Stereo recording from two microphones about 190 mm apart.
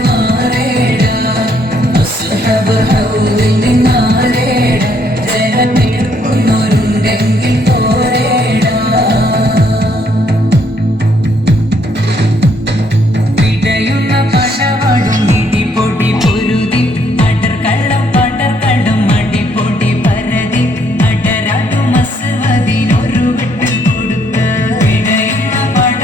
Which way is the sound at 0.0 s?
55° right (ahead or behind).